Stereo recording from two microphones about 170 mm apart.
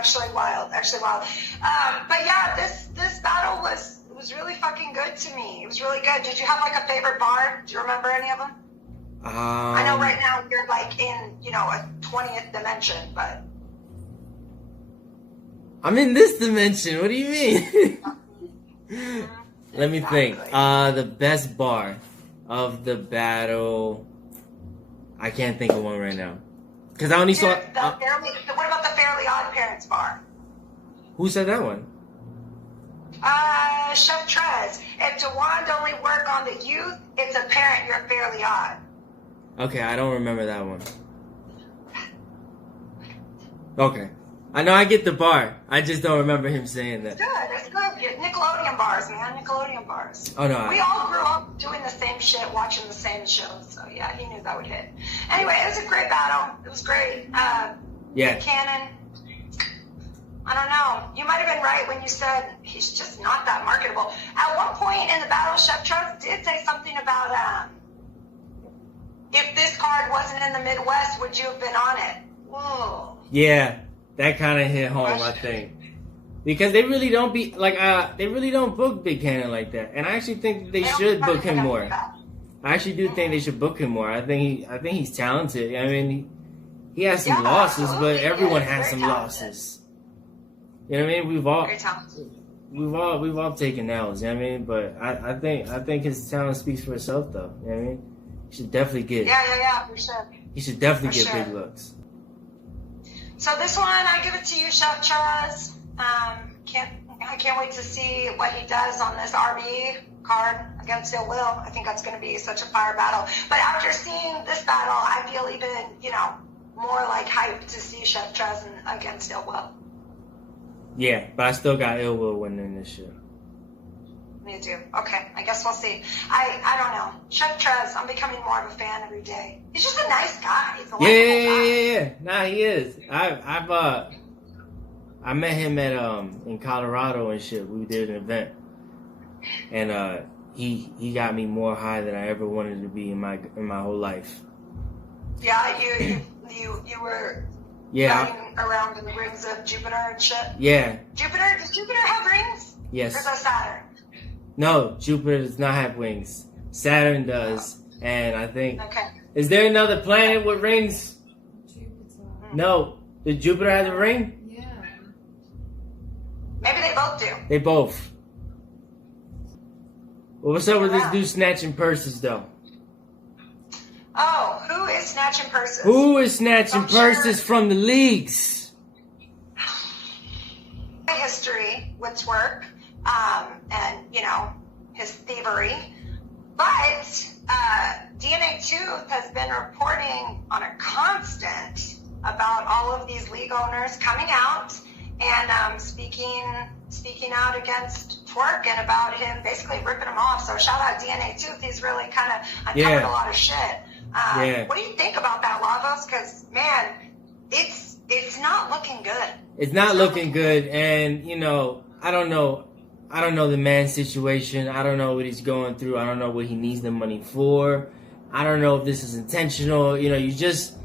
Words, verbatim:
Actually wild, actually wild. Um, but yeah, this this battle was was really fucking good to me. It was really good. Did you have like a favorite bar? Do you remember any of them? Um, I know right now you're like in, you know, a twentieth dimension, but I'm in this dimension. What do you mean? mm-hmm. Let me exactly. think. Uh, the best bar of the battle. I can't think of one right now. Because I only saw... The uh, fairly, what about the Fairly Odd Parents bar? Who said that one? Uh, Chef Trez. If DeWand only work on the youth, it's apparent you're fairly odd. Okay, I don't remember that one. Okay. I know I get the bar. I just don't remember him saying that. It's good. It's good. Nickelodeon bars, man. Nickelodeon bars. Oh, no. We I... all grew up doing the same shit, watching the same shows. So, yeah, he knew that would hit. Anyway, it was a great battle. It was great. Uh, yeah. Cannon, I don't know. You might have been right when you said he's just not that marketable. At one point in the battle, Chef Trust did say something about um, if this card wasn't in the Midwest, would you have been on it? Whoa. Yeah. That kind of hit home, I think, because they really don't be like uh they really don't book Big Cannon like that, and I actually think that they, they should book him more. I actually do think they should book him more. I think he, I think he's talented. I mean, he, he has some yeah, losses, absolutely. but everyone yeah, has some talented. losses. You know what I mean? We've all we've all we've all taken L's. You know what I mean? But I, I think I think his talent speaks for itself, though. You know what I mean? He should definitely get. Yeah, yeah, yeah, for sure. He should definitely for get sure. big looks. So this one, I give it to you, Chef Chaz. Um, can't I can't wait to see what he does on this R B card against Ill Will. I think that's going to be such a fire battle. But after seeing this battle, I feel even, you know, more like hyped to see Chef Chaz against Ill Will. Yeah, but I still got Ill Will winning this shit. Me too. Okay, I guess we'll see. I, I don't know. Chef Trez, I'm becoming more of a fan every day. He's just a nice guy. He's a yeah, yeah, guy. yeah, yeah. Nah, he is. I've, I've, uh, I met him at, um, in Colorado and shit. We did an event. And, uh, he, he got me more high than I ever wanted to be in my, in my whole life. Yeah, you, you, you, you were... Yeah. Riding around in the rings of Jupiter and shit? Yeah. Jupiter? Does Jupiter have rings? Yes. Or is that Saturn? No, Jupiter does not have wings. Saturn does, and I think... Okay. Is there another planet with rings? Jupiter. No. Does Jupiter have a ring? Yeah. Maybe they both do. They both. Well, what's up with this dude snatching purses, though? Oh, who is snatching purses? Who is snatching I'm purses sure. from the leagues? My history with work. Um, and, you know, his thievery. But uh, D N A Tooth has been reporting on a constant about all of these league owners coming out and um, speaking speaking out against Twerk and about him basically ripping him off. So shout out D N A Tooth. He's really kind of uncovered yeah. a lot of shit. Um, yeah. What do you think about that, Lavos? Because, man, it's, it's not looking good. It's not it's looking not good. good. And, you know, I don't know. I don't know the man's situation. I don't know what he's going through. I don't know what he needs the money for. I don't know if this is intentional. You know, you just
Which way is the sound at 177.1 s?
Centre (ahead or behind).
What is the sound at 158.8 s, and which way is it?
A man's voice, 15° left (ahead or behind).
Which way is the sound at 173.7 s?
20° left (ahead or behind).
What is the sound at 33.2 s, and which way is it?
A woman's voice, 20° left (ahead or behind).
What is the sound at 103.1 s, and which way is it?
A woman's voice, 20° left (ahead or behind).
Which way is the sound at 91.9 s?
20° left (ahead or behind).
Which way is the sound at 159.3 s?
5° left (ahead or behind).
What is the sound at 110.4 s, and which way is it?
A woman's voice, 15° left (ahead or behind).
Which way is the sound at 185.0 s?
15° left (ahead or behind).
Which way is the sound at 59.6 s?
15° left (ahead or behind).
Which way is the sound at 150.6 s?
Centre (ahead or behind).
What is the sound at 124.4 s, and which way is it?
A woman's voice, 20° left (ahead or behind).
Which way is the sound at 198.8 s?
20° left (ahead or behind).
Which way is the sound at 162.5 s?
10° left (ahead or behind).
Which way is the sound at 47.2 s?
15° left (ahead or behind).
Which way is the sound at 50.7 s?
15° left (ahead or behind).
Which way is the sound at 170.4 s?
Centre (ahead or behind).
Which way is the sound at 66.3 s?
20° left (ahead or behind).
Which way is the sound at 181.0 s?
15° left (ahead or behind).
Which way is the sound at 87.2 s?
15° left (ahead or behind).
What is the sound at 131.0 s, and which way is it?
Speech, centre (ahead or behind).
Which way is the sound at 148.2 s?
15° left (ahead or behind).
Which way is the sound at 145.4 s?
15° left (ahead or behind).